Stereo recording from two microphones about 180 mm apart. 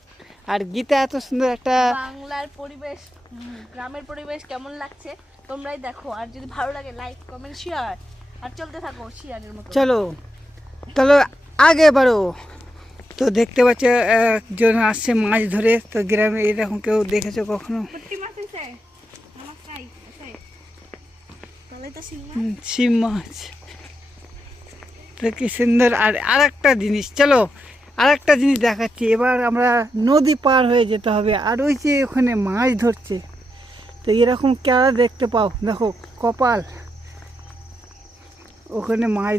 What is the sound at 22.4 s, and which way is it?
Speech, 5° right (ahead or behind).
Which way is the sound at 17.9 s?
45° right (ahead or behind).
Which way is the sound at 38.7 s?
5° right (ahead or behind).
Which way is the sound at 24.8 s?
5° right (ahead or behind).